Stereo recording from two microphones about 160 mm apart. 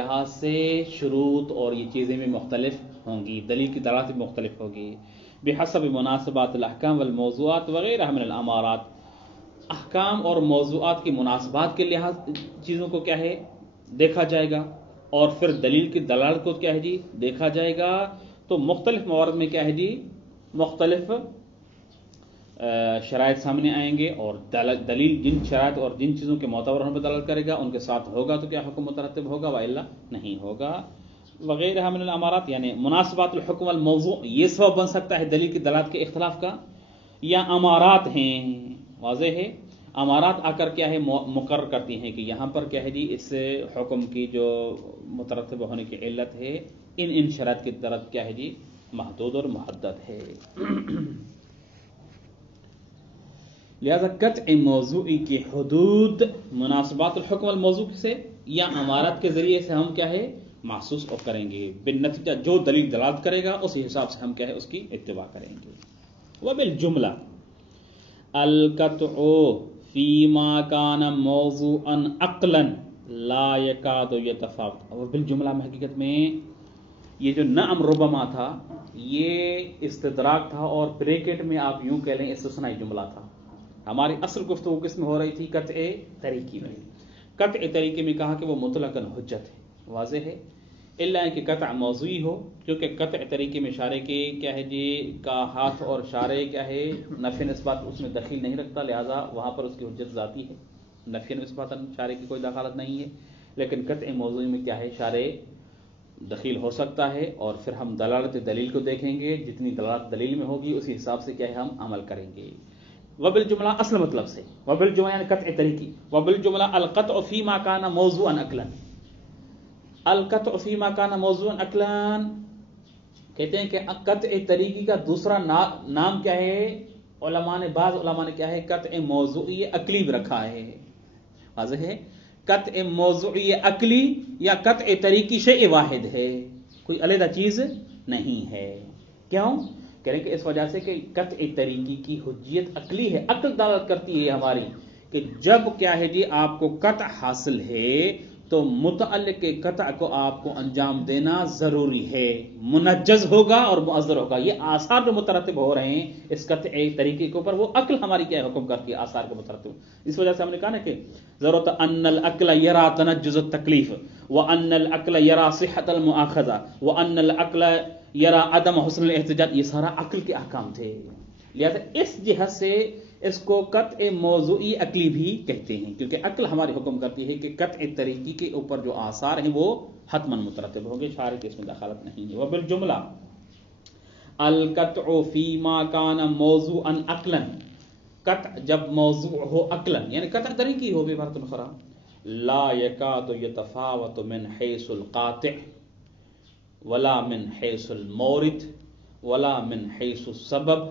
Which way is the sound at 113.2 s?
30° right (ahead or behind).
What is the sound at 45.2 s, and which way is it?
A man's voice, 30° right (ahead or behind).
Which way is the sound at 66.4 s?
40° right (ahead or behind).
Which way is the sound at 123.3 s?
30° right (ahead or behind).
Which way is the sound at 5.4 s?
35° right (ahead or behind).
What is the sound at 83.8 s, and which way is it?
Speech, 35° right (ahead or behind).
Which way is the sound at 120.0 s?
25° right (ahead or behind).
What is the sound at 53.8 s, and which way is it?
A man's voice, 25° right (ahead or behind).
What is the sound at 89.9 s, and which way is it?
A man's voice, 25° right (ahead or behind).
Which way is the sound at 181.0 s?
35° right (ahead or behind).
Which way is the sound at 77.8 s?
35° right (ahead or behind).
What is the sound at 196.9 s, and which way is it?
Speech, 30° right (ahead or behind).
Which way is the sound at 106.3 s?
30° right (ahead or behind).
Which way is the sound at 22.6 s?
30° right (ahead or behind).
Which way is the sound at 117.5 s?
20° right (ahead or behind).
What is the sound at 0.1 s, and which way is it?
Mantra, 30° right (ahead or behind).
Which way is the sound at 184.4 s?
30° right (ahead or behind).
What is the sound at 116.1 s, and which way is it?
A man's voice, 40° right (ahead or behind).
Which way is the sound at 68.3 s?
40° right (ahead or behind).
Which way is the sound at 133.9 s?
25° right (ahead or behind).